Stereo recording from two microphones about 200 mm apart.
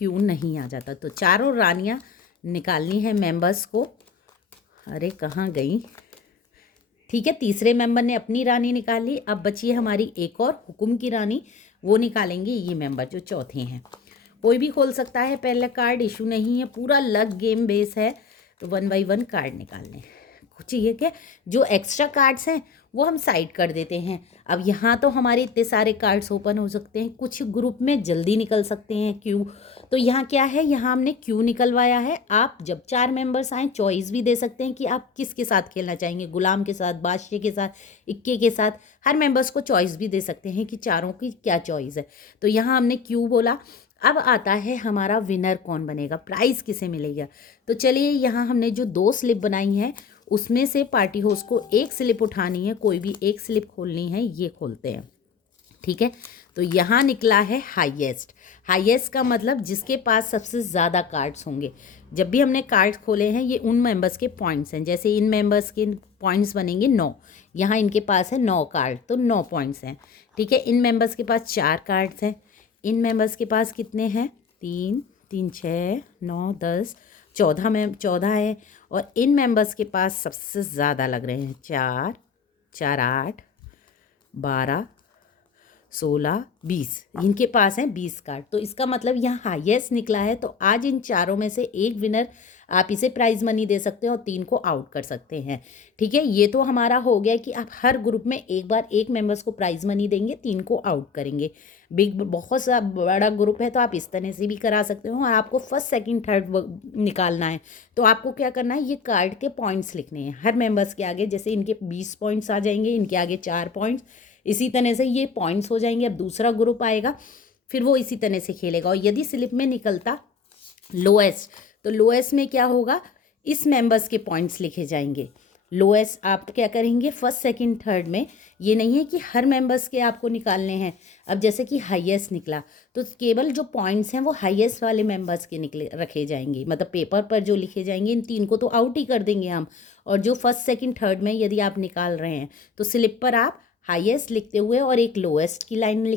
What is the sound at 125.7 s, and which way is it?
A woman's voice, 40° left (ahead or behind).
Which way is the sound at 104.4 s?
40° left (ahead or behind).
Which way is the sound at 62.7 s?
40° left (ahead or behind).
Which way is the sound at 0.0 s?
45° left (ahead or behind).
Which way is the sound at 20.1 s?
50° left (ahead or behind).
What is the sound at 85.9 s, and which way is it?
A woman's voice, 45° left (ahead or behind).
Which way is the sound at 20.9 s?
45° left (ahead or behind).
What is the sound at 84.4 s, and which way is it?
Speech, 40° left (ahead or behind).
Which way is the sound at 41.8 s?
40° left (ahead or behind).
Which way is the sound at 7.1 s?
40° left (ahead or behind).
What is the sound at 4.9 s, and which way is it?
Speech, 45° left (ahead or behind).